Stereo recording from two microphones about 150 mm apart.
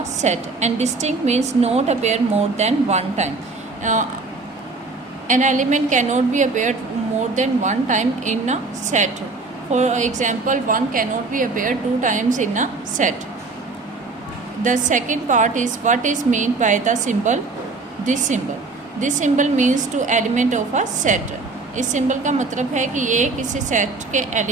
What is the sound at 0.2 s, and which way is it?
A woman's voice, 50° right (ahead or behind).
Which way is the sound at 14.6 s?
55° right (ahead or behind).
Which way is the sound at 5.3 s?
55° right (ahead or behind).